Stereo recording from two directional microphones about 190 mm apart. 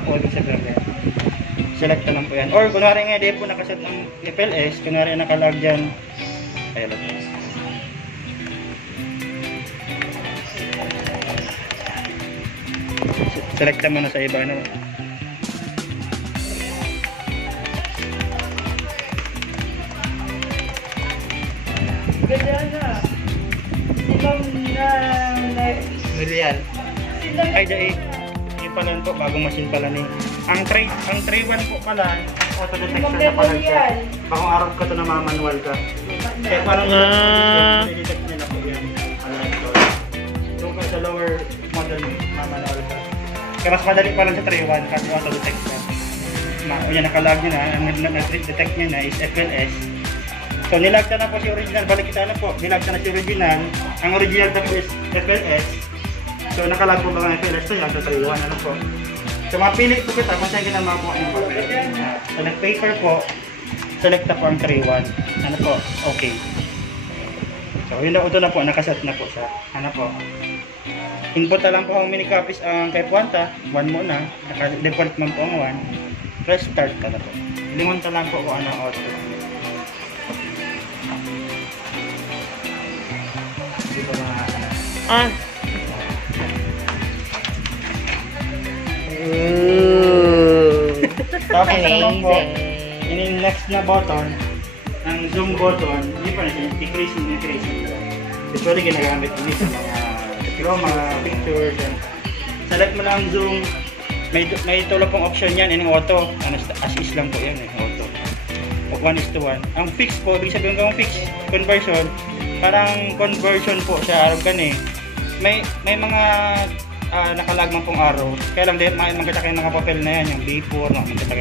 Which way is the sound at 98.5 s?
Centre (ahead or behind).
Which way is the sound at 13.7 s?
55° left (ahead or behind).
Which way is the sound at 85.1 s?
5° left (ahead or behind).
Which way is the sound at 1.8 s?
55° left (ahead or behind).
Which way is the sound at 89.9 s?
15° left (ahead or behind).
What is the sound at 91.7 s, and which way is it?
Speech, 10° right (ahead or behind).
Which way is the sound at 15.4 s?
Centre (ahead or behind).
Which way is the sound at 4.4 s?
50° left (ahead or behind).